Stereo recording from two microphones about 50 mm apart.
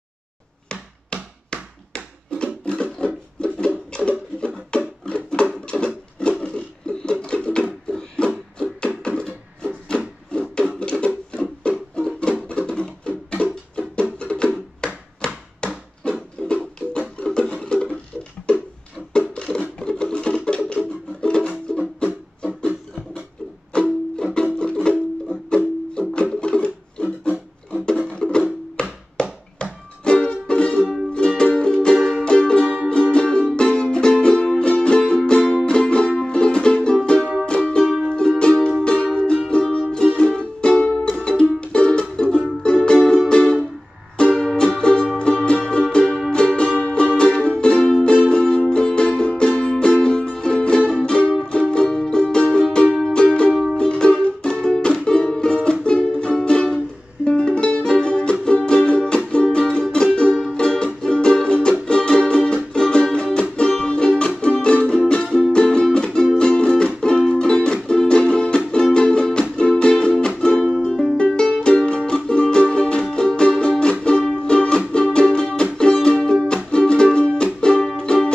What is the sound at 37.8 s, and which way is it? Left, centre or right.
Music, centre.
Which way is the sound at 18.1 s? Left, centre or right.
Left.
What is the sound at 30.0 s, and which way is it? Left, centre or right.
Music, centre.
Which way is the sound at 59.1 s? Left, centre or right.
Left.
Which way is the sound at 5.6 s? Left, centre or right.
Centre.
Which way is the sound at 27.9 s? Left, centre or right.
Centre.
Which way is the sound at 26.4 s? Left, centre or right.
Centre.